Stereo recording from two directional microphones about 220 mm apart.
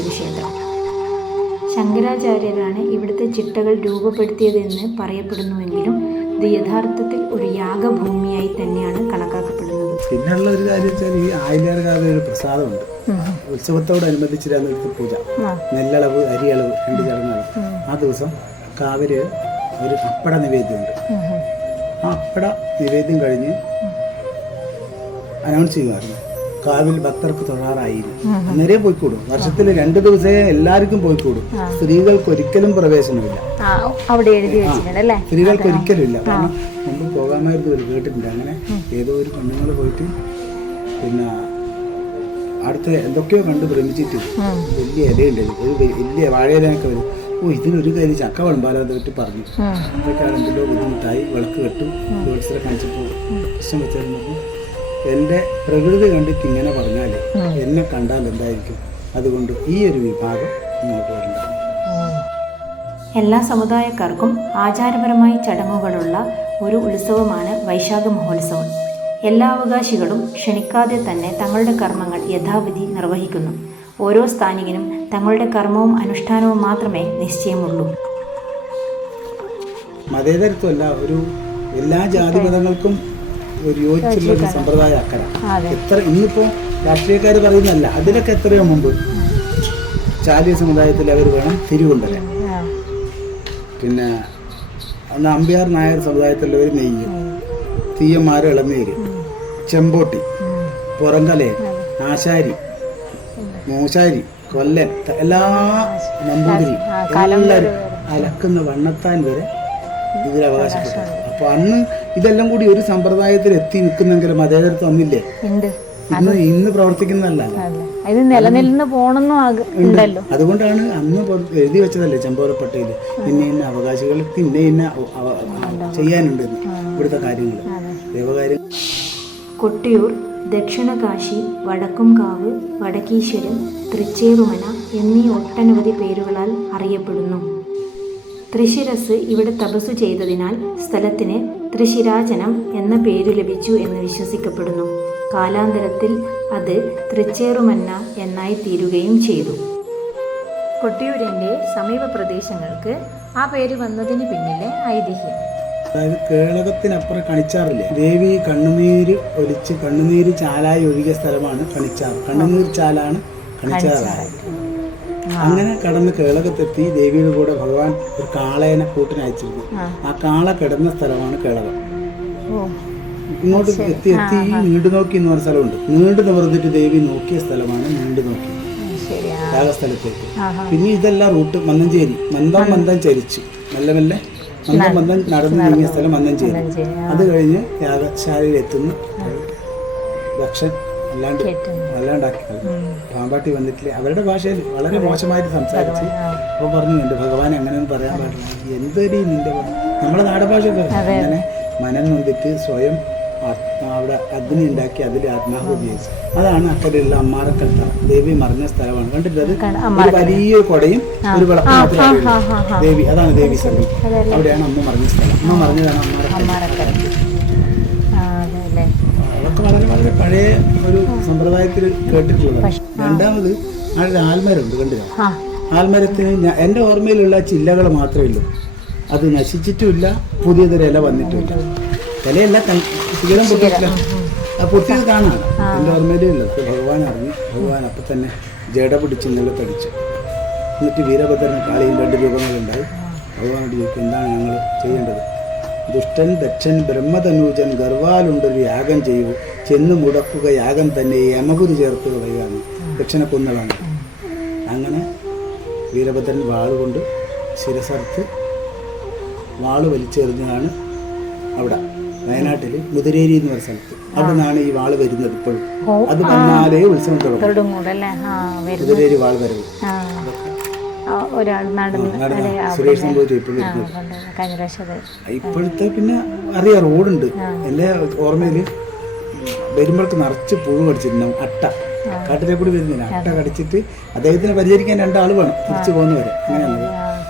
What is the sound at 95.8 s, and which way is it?
A man's voice, 35° right (ahead or behind).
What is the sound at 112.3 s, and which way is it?
A man's voice, 40° right (ahead or behind).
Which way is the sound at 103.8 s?
40° right (ahead or behind).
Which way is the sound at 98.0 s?
40° right (ahead or behind).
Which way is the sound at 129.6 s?
5° right (ahead or behind).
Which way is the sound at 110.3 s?
35° right (ahead or behind).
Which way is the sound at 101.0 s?
40° right (ahead or behind).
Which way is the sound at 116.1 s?
10° left (ahead or behind).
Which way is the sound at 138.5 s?
5° right (ahead or behind).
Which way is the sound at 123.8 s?
35° right (ahead or behind).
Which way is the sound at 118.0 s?
Centre (ahead or behind).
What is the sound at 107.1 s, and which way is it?
Speech, 10° left (ahead or behind).